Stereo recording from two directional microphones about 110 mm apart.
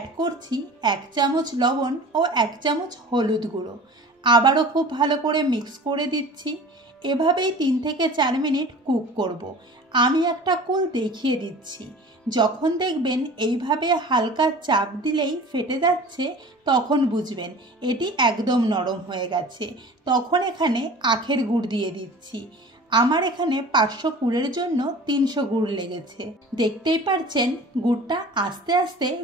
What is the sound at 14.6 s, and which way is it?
A woman's voice, 45° right (ahead or behind).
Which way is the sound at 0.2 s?
40° right (ahead or behind).